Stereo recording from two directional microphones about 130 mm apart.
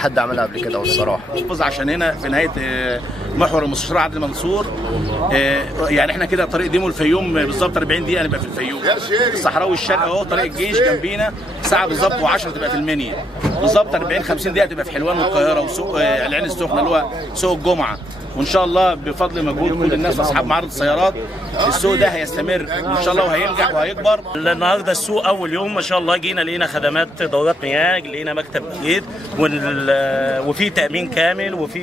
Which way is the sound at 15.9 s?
Centre (ahead or behind).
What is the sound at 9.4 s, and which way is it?
Speech, 5° left (ahead or behind).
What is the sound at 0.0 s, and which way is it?
Speech, 5° left (ahead or behind).